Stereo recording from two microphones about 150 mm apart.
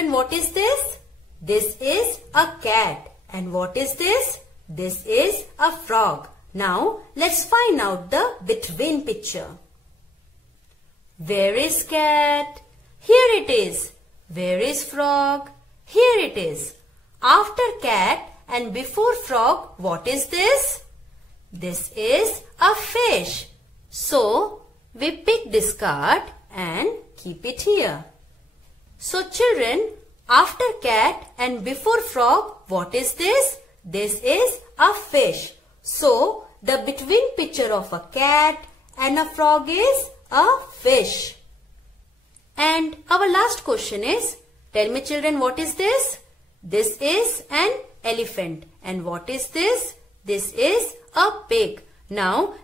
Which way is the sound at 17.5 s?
Centre (ahead or behind).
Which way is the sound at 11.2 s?
10° left (ahead or behind).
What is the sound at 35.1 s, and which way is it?
A woman's voice, 20° left (ahead or behind).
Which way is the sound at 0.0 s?
25° left (ahead or behind).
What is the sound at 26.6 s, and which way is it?
A woman's voice, 10° left (ahead or behind).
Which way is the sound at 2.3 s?
20° left (ahead or behind).